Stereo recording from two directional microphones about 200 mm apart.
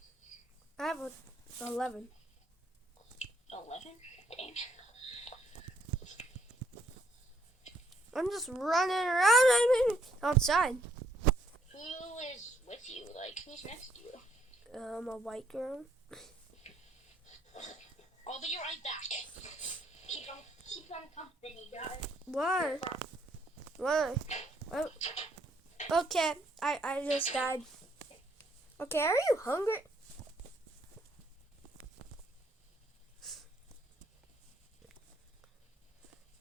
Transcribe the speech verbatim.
I have a eleven. Eleven? Dang. I'm just running around outside. Who is with you? Like, who's next to you? Um, a white girl. I'll be right back. Keep on, keep on company, guys. Why? Why? Oh. Okay, I, I just died. Okay, are you hungry?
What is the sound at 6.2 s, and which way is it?
Clip-clop, 30° left (ahead or behind).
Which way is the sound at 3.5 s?
35° left (ahead or behind).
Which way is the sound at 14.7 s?
Centre (ahead or behind).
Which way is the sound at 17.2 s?
35° left (ahead or behind).